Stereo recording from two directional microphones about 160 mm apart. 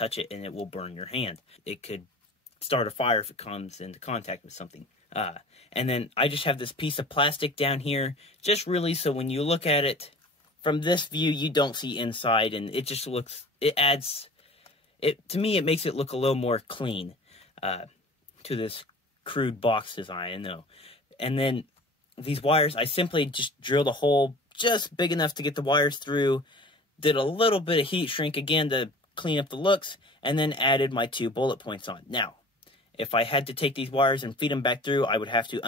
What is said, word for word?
touch it and it will burn your hand. It could start a fire if it comes into contact with something. Uh, and then I just have this piece of plastic down here, just really so when you look at it from this view, you don't see inside, and it just looks, it adds, it to me, it makes it look a little more clean uh, to this crude box design, I know. And then these wires, I simply just drilled a hole just big enough to get the wires through, did a little bit of heat shrink again to clean up the looks, and then added my two bullet points on. Now, if I had to take these wires and feed them back through, I would have to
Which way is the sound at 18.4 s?
35° left (ahead or behind).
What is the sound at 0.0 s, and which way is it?
Speech, 40° left (ahead or behind).